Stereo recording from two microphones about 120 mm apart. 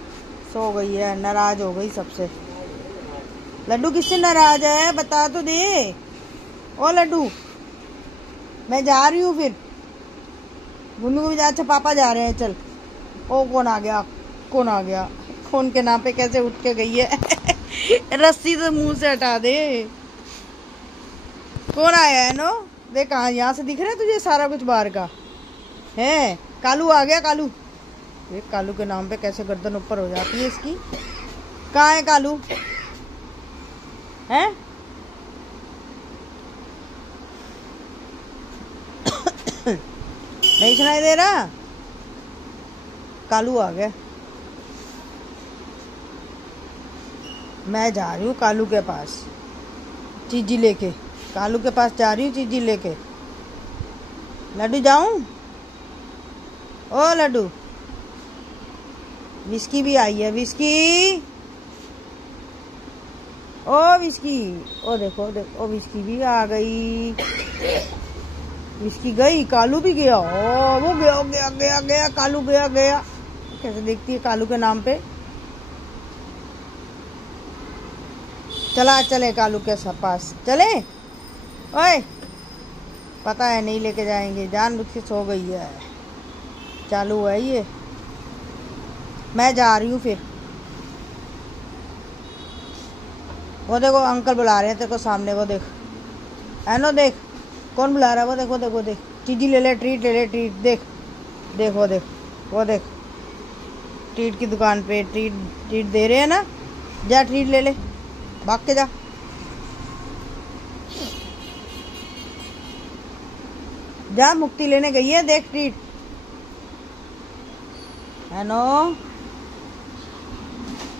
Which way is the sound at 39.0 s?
Centre (ahead or behind).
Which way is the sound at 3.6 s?
10° right (ahead or behind).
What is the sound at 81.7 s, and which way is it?
A man's voice, 5° left (ahead or behind).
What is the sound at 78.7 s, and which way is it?
A woman's voice, 5° left (ahead or behind).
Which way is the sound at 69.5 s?
15° left (ahead or behind).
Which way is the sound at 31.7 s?
5° right (ahead or behind).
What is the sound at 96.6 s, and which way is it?
A man's voice, 10° left (ahead or behind).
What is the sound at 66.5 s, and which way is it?
Speech, 20° right (ahead or behind).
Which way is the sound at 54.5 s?
5° left (ahead or behind).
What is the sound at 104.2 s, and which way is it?
Speech, centre (ahead or behind).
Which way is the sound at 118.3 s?
15° right (ahead or behind).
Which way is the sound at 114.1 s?
15° left (ahead or behind).